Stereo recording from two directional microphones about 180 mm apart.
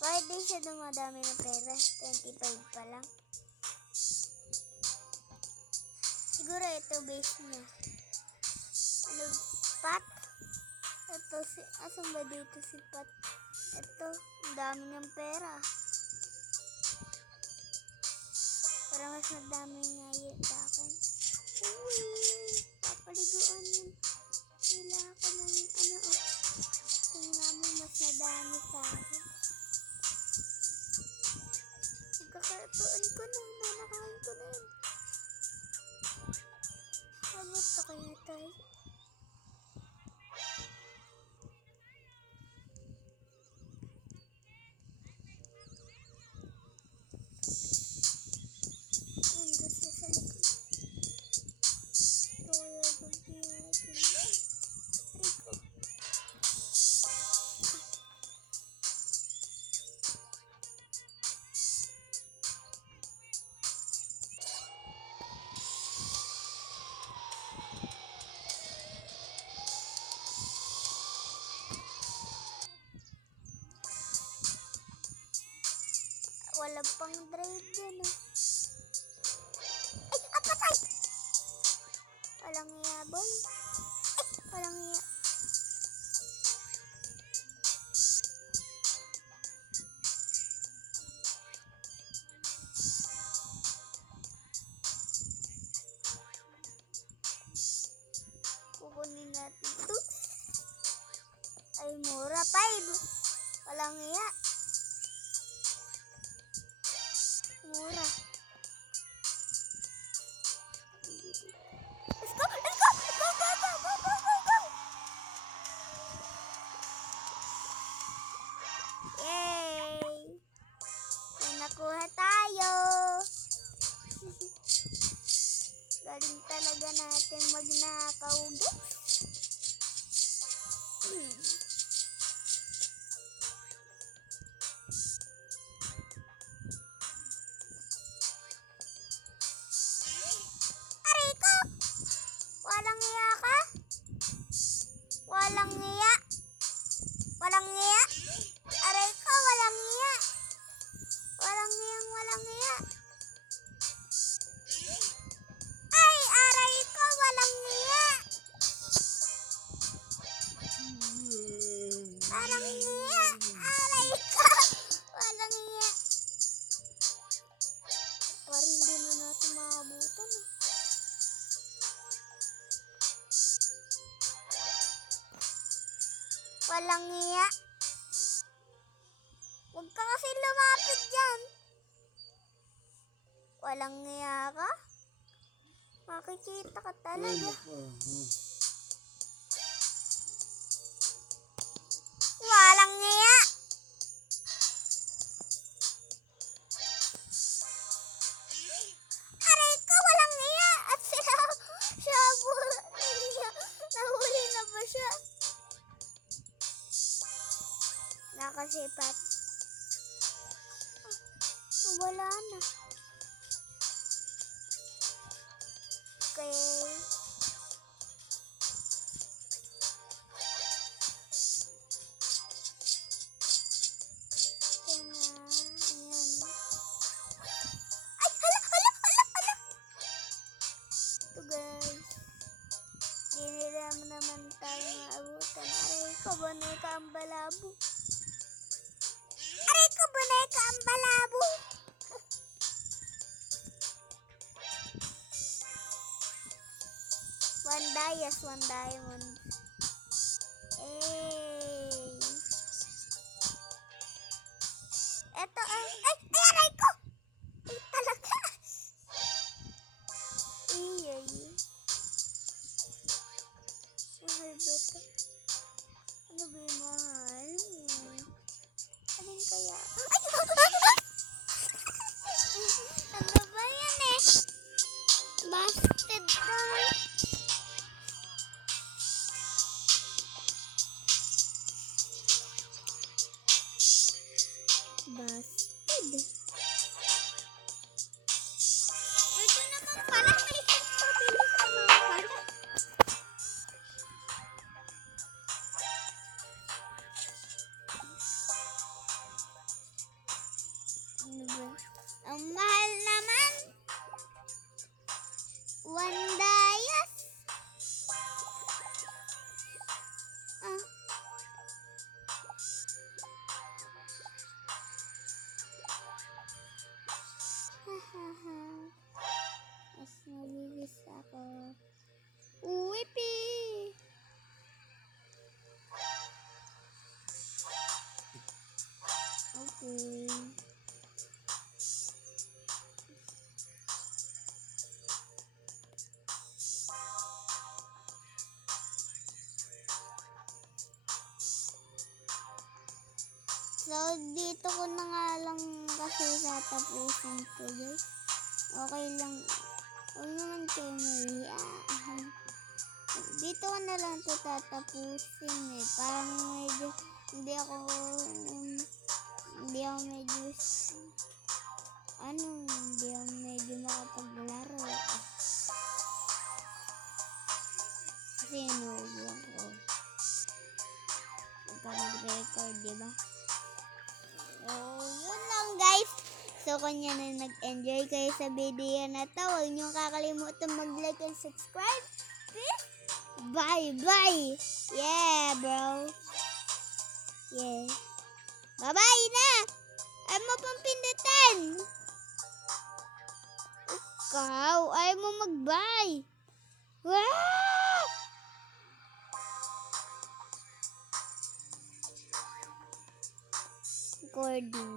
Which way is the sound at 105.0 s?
50° right (ahead or behind).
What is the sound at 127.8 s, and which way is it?
Music, 10° left (ahead or behind).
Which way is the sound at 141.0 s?
15° left (ahead or behind).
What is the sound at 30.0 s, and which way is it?
Music, 30° right (ahead or behind).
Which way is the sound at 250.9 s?
5° left (ahead or behind).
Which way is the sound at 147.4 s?
15° left (ahead or behind).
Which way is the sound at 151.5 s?
10° left (ahead or behind).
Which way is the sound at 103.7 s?
5° left (ahead or behind).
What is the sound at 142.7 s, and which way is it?
Jingle bell, 10° left (ahead or behind).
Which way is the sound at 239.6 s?
5° left (ahead or behind).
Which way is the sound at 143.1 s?
10° left (ahead or behind).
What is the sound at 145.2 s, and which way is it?
Music, 10° left (ahead or behind).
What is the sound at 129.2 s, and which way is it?
Music, 25° right (ahead or behind).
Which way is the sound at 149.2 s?
10° left (ahead or behind).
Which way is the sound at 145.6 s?
20° left (ahead or behind).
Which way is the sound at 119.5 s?
10° left (ahead or behind).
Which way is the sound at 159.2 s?
25° right (ahead or behind).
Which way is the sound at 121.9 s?
10° left (ahead or behind).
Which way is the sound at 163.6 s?
10° left (ahead or behind).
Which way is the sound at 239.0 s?
25° right (ahead or behind).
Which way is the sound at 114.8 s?
25° right (ahead or behind).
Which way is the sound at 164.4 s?
15° left (ahead or behind).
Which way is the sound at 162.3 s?
10° left (ahead or behind).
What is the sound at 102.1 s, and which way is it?
Music, 10° left (ahead or behind).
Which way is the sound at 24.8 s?
5° right (ahead or behind).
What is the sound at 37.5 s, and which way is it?
Music, 5° right (ahead or behind).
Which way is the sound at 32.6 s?
5° right (ahead or behind).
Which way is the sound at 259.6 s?
45° right (ahead or behind).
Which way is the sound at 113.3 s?
25° right (ahead or behind).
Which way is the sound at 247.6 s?
10° left (ahead or behind).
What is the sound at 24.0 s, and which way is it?
Music, 25° right (ahead or behind).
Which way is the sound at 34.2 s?
10° left (ahead or behind).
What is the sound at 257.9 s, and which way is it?
Music, 10° left (ahead or behind).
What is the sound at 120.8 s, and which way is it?
Music, 25° right (ahead or behind).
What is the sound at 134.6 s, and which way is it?
Music, 25° right (ahead or behind).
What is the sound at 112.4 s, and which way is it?
Music, 5° right (ahead or behind).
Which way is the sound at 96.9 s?
25° right (ahead or behind).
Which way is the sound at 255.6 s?
10° left (ahead or behind).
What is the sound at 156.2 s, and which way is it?
Music, 10° left (ahead or behind).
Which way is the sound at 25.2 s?
25° right (ahead or behind).